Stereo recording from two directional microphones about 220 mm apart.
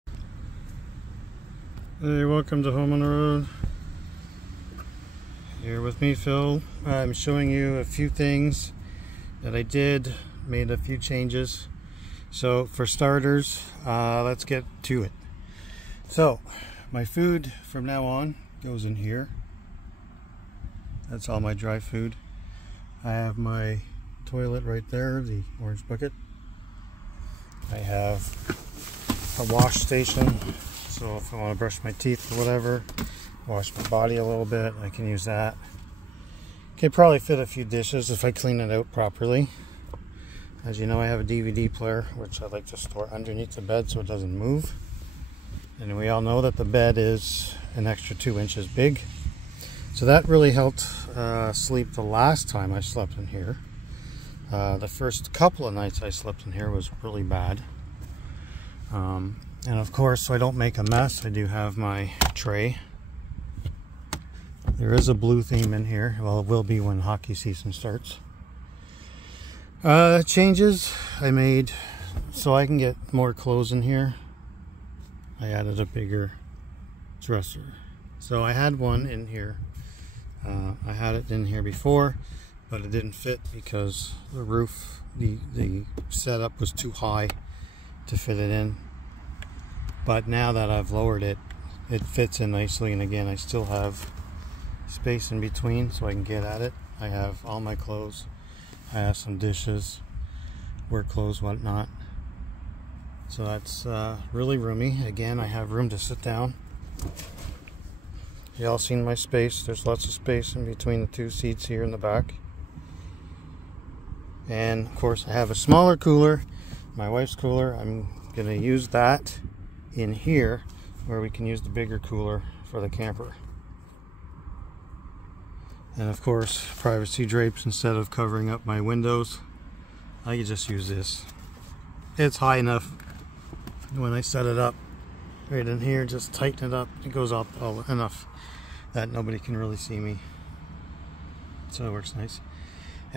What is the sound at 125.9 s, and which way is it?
Speech, centre (ahead or behind).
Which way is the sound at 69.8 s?
5° right (ahead or behind).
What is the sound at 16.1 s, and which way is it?
Speech, 15° left (ahead or behind).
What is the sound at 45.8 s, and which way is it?
Speech, 10° right (ahead or behind).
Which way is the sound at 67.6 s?
20° right (ahead or behind).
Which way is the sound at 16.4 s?
30° left (ahead or behind).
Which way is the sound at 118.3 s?
5° right (ahead or behind).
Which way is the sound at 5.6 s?
5° right (ahead or behind).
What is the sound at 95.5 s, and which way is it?
Speech, 5° right (ahead or behind).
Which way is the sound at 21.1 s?
Centre (ahead or behind).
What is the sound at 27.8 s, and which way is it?
Speech, 15° right (ahead or behind).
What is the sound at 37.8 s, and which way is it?
Speech, 30° right (ahead or behind).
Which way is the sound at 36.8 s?
20° right (ahead or behind).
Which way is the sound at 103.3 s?
20° right (ahead or behind).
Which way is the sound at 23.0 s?
15° left (ahead or behind).